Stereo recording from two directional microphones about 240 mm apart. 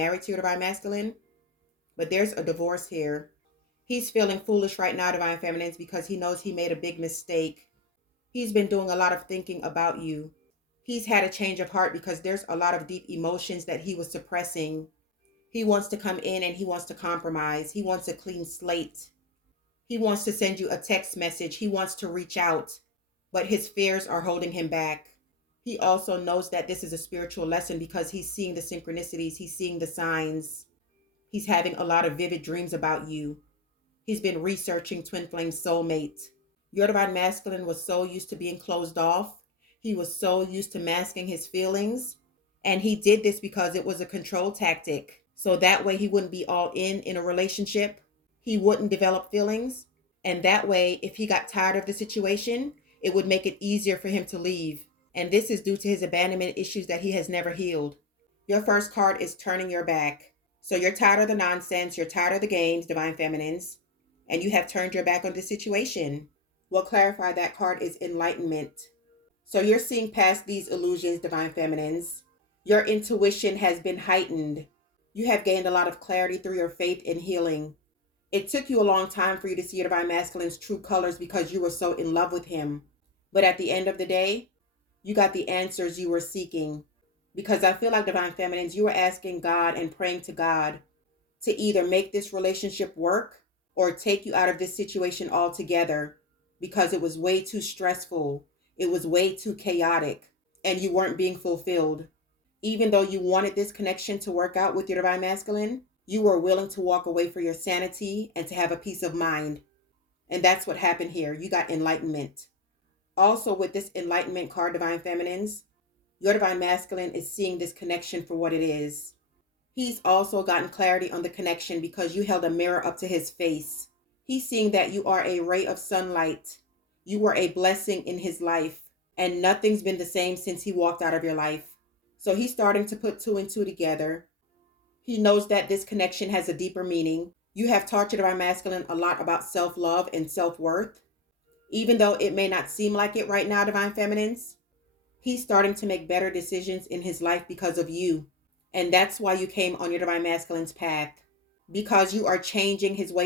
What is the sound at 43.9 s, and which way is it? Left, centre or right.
Speech, left.